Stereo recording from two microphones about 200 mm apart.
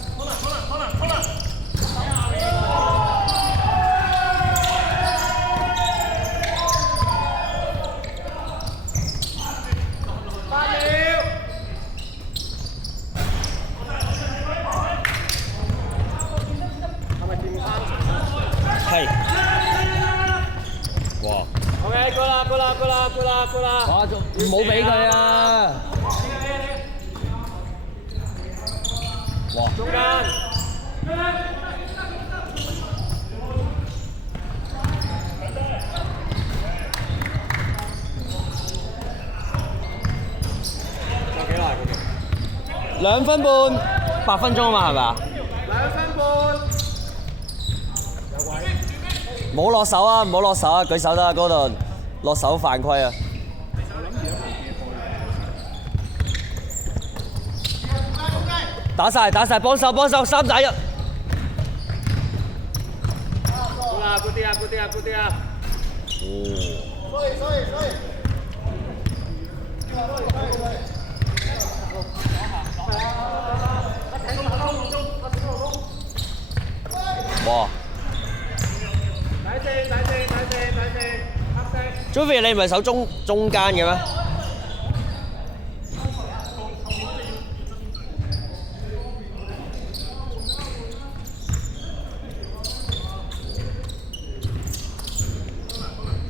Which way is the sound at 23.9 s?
55° left (ahead or behind).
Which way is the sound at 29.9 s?
35° right (ahead or behind).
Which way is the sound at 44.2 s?
10° left (ahead or behind).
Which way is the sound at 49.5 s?
15° right (ahead or behind).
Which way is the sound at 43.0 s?
25° left (ahead or behind).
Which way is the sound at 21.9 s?
35° right (ahead or behind).